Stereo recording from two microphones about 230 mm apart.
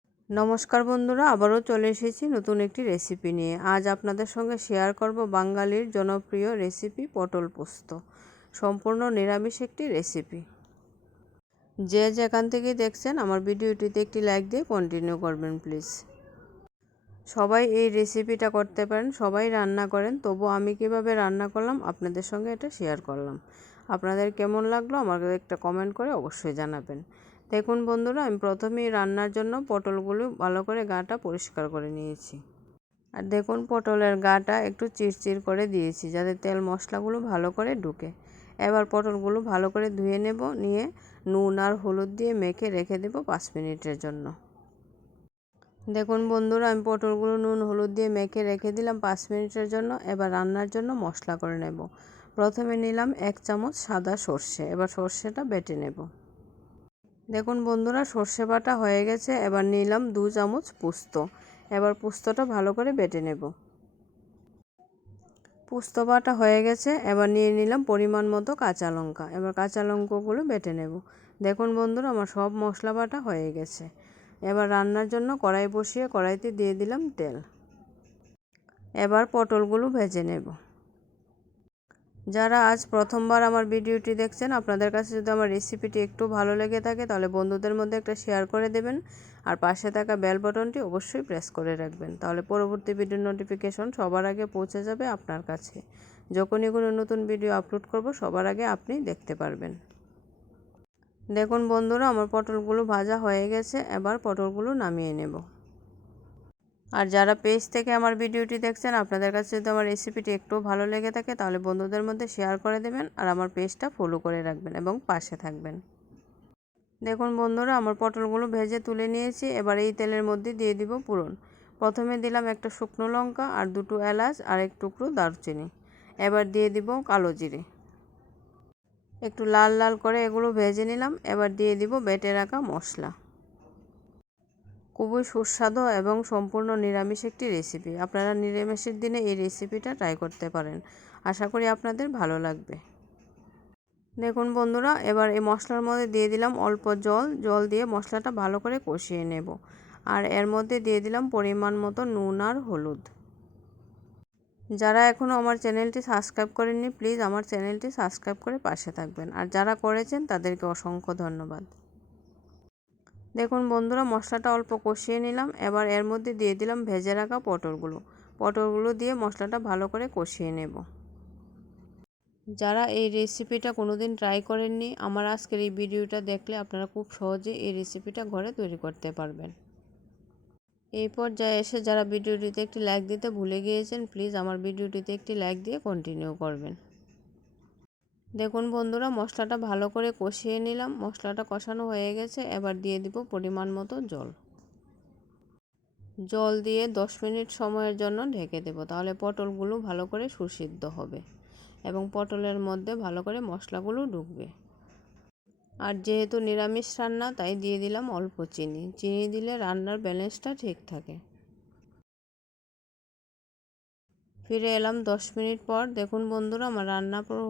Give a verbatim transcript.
নমস্কার বন্ধুরা, আবারও চলে এসেছি নতুন একটি রেসিপি নিয়ে। আজ আপনাদের সঙ্গে শেয়ার করব বাঙালির জনপ্রিয় রেসিপি পটল পোস্ত। সম্পূর্ণ নিরামিষ একটি রেসিপি। যে যেখান থেকে দেখছেন আমার ভিডিওটিতে একটি লাইক দিয়ে কন্টিনিউ করবেন প্লিজ। সবাই এই রেসিপিটা করতে পারেন, সবাই রান্না করেন, তবু আমি কিভাবে রান্না করলাম আপনাদের সঙ্গে এটা শেয়ার করলাম। আপনাদের কেমন লাগলো আমাকে একটা কমেন্ট করে অবশ্যই জানাবেন। দেখুন বন্ধুরা, আমি প্রথমেই রান্নার জন্য পটলগুলো ভালো করে গাটা পরিষ্কার করে নিয়েছি। আর দেখুন পটলের গাটা একটু চিরচির করে দিয়েছি যাতে তেল মশলাগুলো ভালো করে ঢুকে। এবার পটলগুলো ভালো করে ধুয়ে নেব, নিয়ে নুন আর হলুদ দিয়ে মেখে রেখে দেব পাঁচ মিনিটের জন্য। দেখুন বন্ধুরা, আমি পটলগুলো নুন হলুদ দিয়ে মেখে রেখে দিলাম পাঁচ মিনিটের জন্য। এবার রান্নার জন্য মশলা করে নেব। প্রথমে নিলাম এক চামচ সাদা সর্ষে, এবার সর্ষেটা বেটে নেব। দেখুন বন্ধুরা, সর্ষে বাটা হয়ে গেছে। এবার নিলাম দু চামচ পোস্ত, এবার পোস্তটা ভালো করে বেটে নেব। পোস্ত বাটা হয়ে গেছে। এবার নিয়ে নিলাম পরিমাণ মতো কাঁচা লঙ্কা, এবার কাঁচা লঙ্কাগুলো বেটে নেব। দেখুন বন্ধুরা, আমার সব মশলা বাটা হয়ে গেছে। এবার রান্নার জন্য কড়াই বসিয়ে কড়াইতে দিয়ে দিলাম তেল। এবার পটলগুলো ভেজে নেব। যারা আজ প্রথমবার আমার ভিডিওটি দেখছেন, আপনাদের কাছে যদি আমার রেসিপিটি একটু ভালো লেগে থাকে তাহলে বন্ধুদের মধ্যে একটা শেয়ার করে দেবেন, আর পাশে থাকা বেল বাটনটি অবশ্যই প্রেস করে রাখবেন, তাহলে পরবর্তী ভিডিওর নোটিফিকেশন সবার আগে পৌঁছে যাবে আপনার কাছে। যখনই কোনো নতুন ভিডিও আপলোড করব সবার আগে আপনি দেখতে পারবেন। দেখুন বন্ধুরা, আমার পটলগুলো ভাজা হয়ে গেছে। এবার পটলগুলো নামিয়ে নেব। আর যারা পেজ থেকে আমার ভিডিওটি দেখছেন, আপনাদের কাছে যদি আমার রেসিপিটি একটু ভালো লেগে থাকে তাহলে বন্ধুদের মধ্যে শেয়ার করে দেবেন, আর আমার পেজটা ফলো করে রাখবেন এবং পাশে থাকবেন। দেখুন বন্ধুরা, আমার পটলগুলো ভেজে তুলে নিয়েছি। এবার এই তেলের মধ্যে দিয়ে দিব ফোড়ন। প্রথমে দিলাম একটা শুকনো লঙ্কা আর দুটো এলাচ আর এক টুকরো দারুচিনি। এবার দিয়ে দিব কালো জিরে। একটু লাল লাল করে এগুলো ভেজে নিলাম। এবার দিয়ে দিব বেটে রাখা মশলা। খুবই সুস্বাদু এবং সম্পূর্ণ নিরামিষ একটি রেসিপি। আপনারা নিরামিষের দিনে এই রেসিপিটা ট্রাই করতে পারেন, আশা করি আপনাদের ভালো লাগবে। দেখুন বন্ধুরা, এবার এই মশলার মধ্যে দিয়ে দিলাম অল্প জল। জল দিয়ে মশলাটা ভালো করে কষিয়ে নেব। আর এর মধ্যে দিয়ে দিলাম পরিমাণ মতো নুন আর হলুদ। যারা এখনও আমার চ্যানেলটি সাবস্ক্রাইব করেননি প্লিজ আমার চ্যানেলটি সাবস্ক্রাইব করে পাশে থাকবেন, আর যারা করেছেন তাদেরকে অসংখ্য ধন্যবাদ। দেখুন বন্ধুরা, মশলাটা অল্প কষিয়ে নিলাম। এবার এর মধ্যে দিয়ে দিলাম ভেজে রাখা পটলগুলো। পটলগুলো দিয়ে মশলাটা ভালো করে কষিয়ে নেব। যারা এই রেসিপিটা কোনোদিন ট্রাই করেননি, আমার আজকের এই ভিডিওটা দেখলে আপনারা খুব সহজে এই রেসিপিটা ঘরে তৈরি করতে পারবেন। এই পর্যায়ে এসে যারা ভিডিওটিতে একটি লাইক দিতে ভুলে গিয়েছেন, প্লিজ আমার ভিডিওটিতে একটি লাইক দিয়ে কন্টিনিউ করবেন। দেখুন বন্ধুরা, মশলাটা ভালো করে কষিয়ে নিলাম। মশলাটা কষানো হয়ে গেছে। এবার দিয়ে দিব পরিমাণ মতো জল। জল দিয়ে দশ মিনিট সময়ের জন্য ঢেকে দেব, তাহলে পটলগুলো ভালো করে সুসিদ্ধ হবে এবং পটলের মধ্যে ভালো করে মশলাগুলো ঢুকবে। আর যেহেতু নিরামিষ রান্না তাই দিয়ে দিলাম অল্প চিনি। চিনি দিলে রান্নার ব্যালেন্সটা ঠিক থাকে। ফিরে এলাম দশ মিনিট পর। দেখুন বন্ধুরা, আমার রান্না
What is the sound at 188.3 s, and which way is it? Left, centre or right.
Speech, centre.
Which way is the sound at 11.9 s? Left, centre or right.
Centre.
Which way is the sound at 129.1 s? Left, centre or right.
Centre.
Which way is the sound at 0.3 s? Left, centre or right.
Centre.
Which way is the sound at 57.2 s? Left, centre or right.
Centre.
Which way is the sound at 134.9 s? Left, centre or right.
Centre.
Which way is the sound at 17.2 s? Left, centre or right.
Centre.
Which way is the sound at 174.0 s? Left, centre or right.
Centre.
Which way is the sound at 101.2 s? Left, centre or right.
Centre.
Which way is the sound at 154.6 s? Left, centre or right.
Centre.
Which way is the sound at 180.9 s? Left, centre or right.
Centre.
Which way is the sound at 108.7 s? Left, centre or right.
Centre.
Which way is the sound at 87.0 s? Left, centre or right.
Centre.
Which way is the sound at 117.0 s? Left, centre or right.
Centre.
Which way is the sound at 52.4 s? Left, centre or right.
Centre.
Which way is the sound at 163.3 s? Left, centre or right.
Centre.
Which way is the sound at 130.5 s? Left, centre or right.
Centre.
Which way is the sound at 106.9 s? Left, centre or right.
Centre.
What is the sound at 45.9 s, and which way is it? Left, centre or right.
Speech, centre.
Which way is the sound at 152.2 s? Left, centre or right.
Centre.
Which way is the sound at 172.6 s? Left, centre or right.
Centre.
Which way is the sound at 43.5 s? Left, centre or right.
Centre.